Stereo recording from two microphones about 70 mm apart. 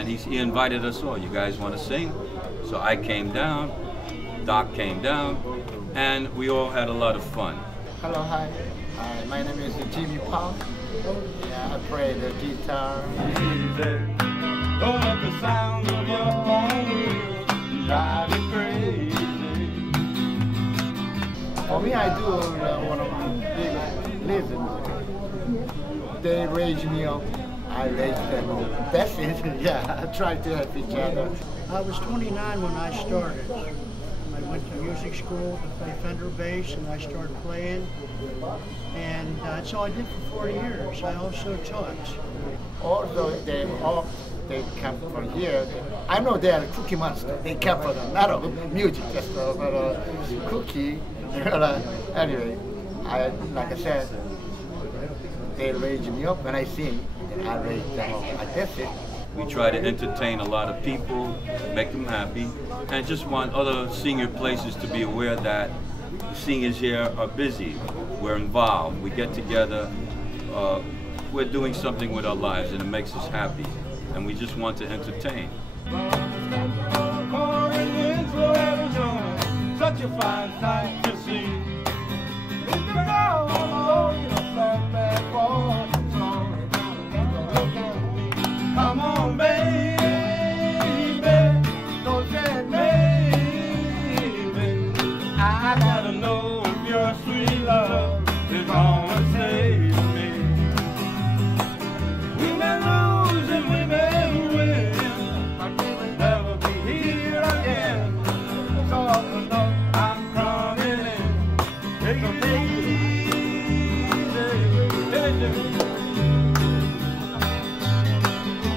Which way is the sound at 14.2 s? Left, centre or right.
Right.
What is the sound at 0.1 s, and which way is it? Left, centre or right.
Speech, centre.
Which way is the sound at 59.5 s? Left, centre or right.
Centre.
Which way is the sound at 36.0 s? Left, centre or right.
Centre.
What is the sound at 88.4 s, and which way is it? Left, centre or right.
Music, right.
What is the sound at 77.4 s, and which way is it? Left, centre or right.
Music, right.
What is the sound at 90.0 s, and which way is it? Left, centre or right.
Music, centre.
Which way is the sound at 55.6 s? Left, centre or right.
Centre.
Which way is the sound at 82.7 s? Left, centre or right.
Centre.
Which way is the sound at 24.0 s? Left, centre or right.
Centre.